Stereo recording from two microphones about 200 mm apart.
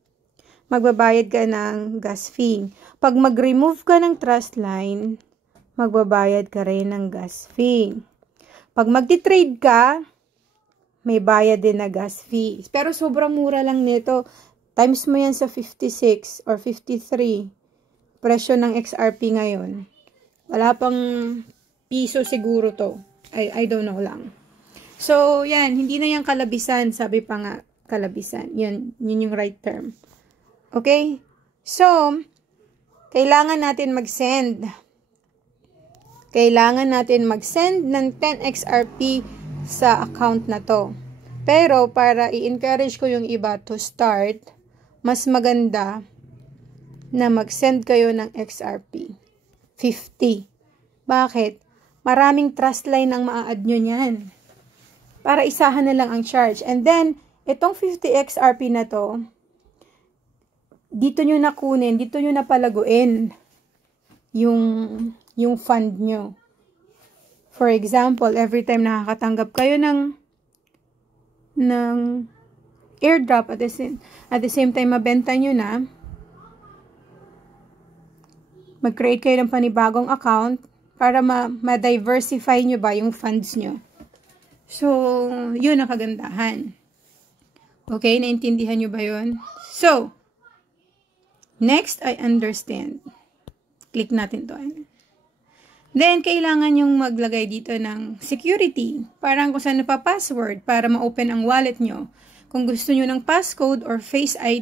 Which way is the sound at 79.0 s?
5° right (ahead or behind).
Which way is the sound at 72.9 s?
Centre (ahead or behind).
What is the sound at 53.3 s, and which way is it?
A woman's voice, 20° right (ahead or behind).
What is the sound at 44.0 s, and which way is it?
A woman's voice, 5° right (ahead or behind).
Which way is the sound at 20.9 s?
10° right (ahead or behind).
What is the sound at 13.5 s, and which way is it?
Speech, 35° right (ahead or behind).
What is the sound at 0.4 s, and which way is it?
A woman's voice, 5° right (ahead or behind).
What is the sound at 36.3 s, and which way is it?
A woman's voice, 5° right (ahead or behind).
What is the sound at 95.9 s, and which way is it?
A woman's voice, 5° right (ahead or behind).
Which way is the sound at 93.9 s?
5° right (ahead or behind).